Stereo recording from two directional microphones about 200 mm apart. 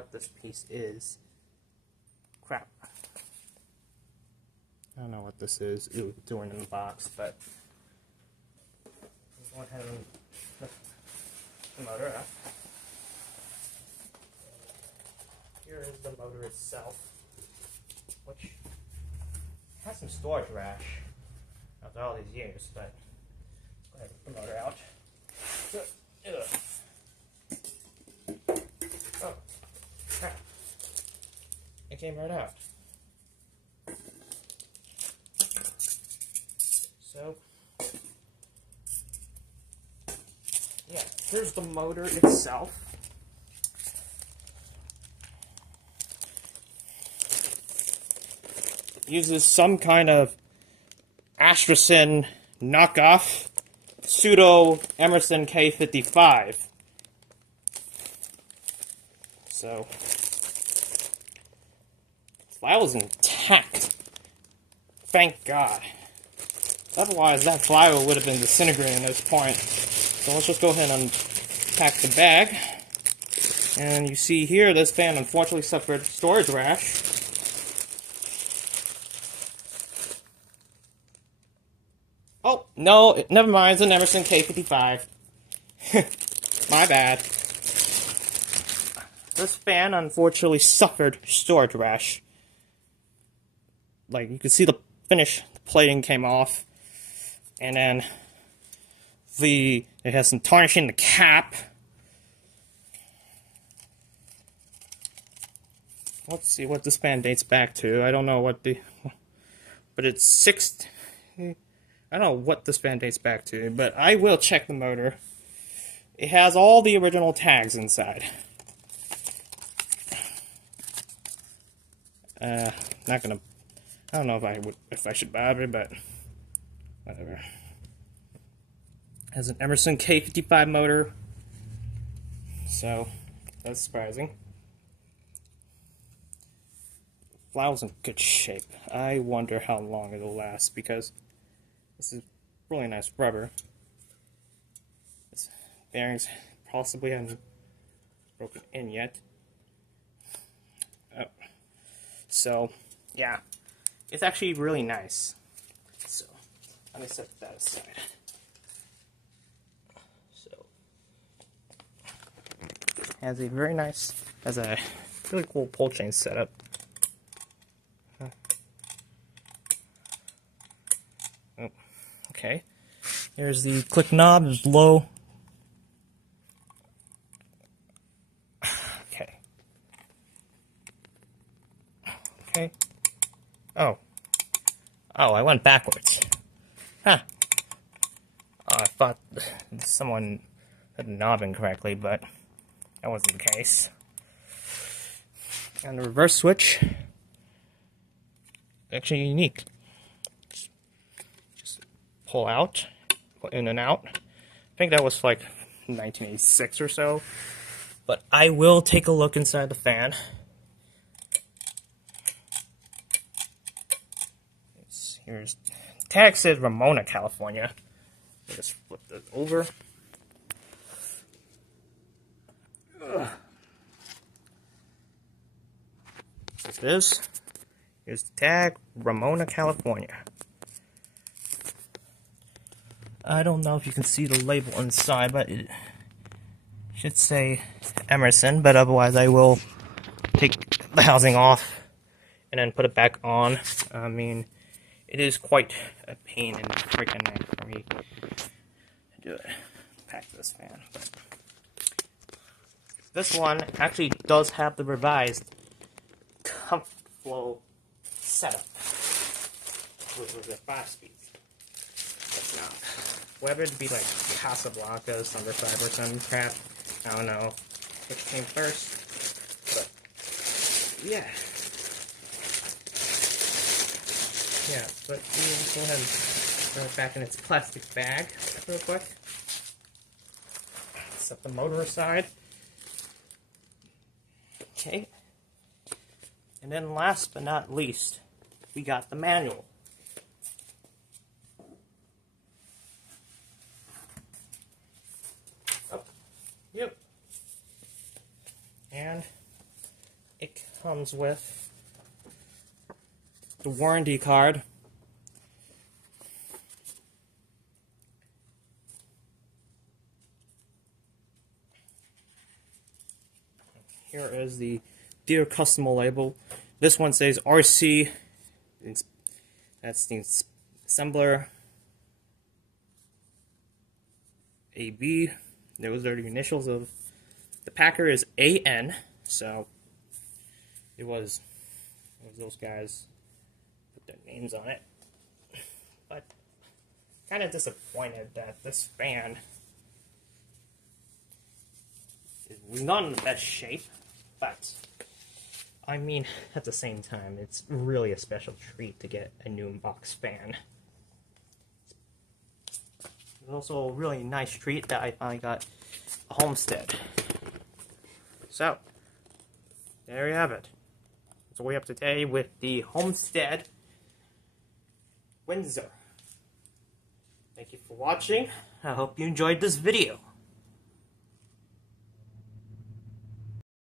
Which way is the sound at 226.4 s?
50° left (ahead or behind).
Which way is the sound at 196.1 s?
25° right (ahead or behind).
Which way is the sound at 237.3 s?
5° left (ahead or behind).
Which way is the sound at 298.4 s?
45° right (ahead or behind).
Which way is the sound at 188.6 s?
25° right (ahead or behind).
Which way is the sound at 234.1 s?
Centre (ahead or behind).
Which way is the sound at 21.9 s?
Centre (ahead or behind).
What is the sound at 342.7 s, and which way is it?
Speech, 10° right (ahead or behind).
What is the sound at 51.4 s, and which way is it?
A man's voice, 30° right (ahead or behind).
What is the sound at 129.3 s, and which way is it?
Speech, 55° right (ahead or behind).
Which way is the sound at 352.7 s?
35° left (ahead or behind).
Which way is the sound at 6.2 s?
15° right (ahead or behind).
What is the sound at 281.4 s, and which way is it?
Speech, 45° left (ahead or behind).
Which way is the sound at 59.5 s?
35° right (ahead or behind).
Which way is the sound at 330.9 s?
50° right (ahead or behind).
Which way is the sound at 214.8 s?
20° right (ahead or behind).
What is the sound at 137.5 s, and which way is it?
Speech, 30° right (ahead or behind).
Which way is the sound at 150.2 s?
45° right (ahead or behind).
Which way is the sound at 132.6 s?
45° right (ahead or behind).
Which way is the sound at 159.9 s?
30° left (ahead or behind).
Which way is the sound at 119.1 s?
40° right (ahead or behind).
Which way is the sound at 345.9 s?
60° left (ahead or behind).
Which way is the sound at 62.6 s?
40° right (ahead or behind).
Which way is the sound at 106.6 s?
40° right (ahead or behind).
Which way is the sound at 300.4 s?
50° right (ahead or behind).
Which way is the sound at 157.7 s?
30° left (ahead or behind).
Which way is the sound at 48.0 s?
45° right (ahead or behind).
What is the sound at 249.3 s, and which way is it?
Speech, 5° right (ahead or behind).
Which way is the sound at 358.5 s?
Centre (ahead or behind).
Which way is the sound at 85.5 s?
40° right (ahead or behind).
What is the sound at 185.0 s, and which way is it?
Speech, 30° right (ahead or behind).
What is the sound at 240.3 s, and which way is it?
Speech, 10° right (ahead or behind).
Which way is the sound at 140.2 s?
40° right (ahead or behind).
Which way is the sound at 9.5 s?
Centre (ahead or behind).